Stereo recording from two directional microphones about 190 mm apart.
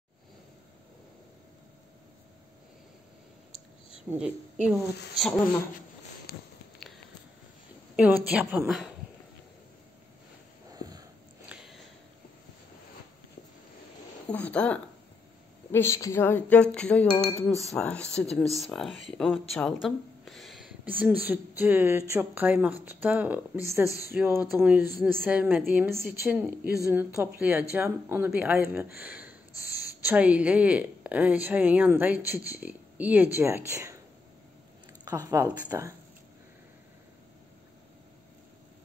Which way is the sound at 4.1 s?
10° right (ahead or behind).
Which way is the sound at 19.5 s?
Centre (ahead or behind).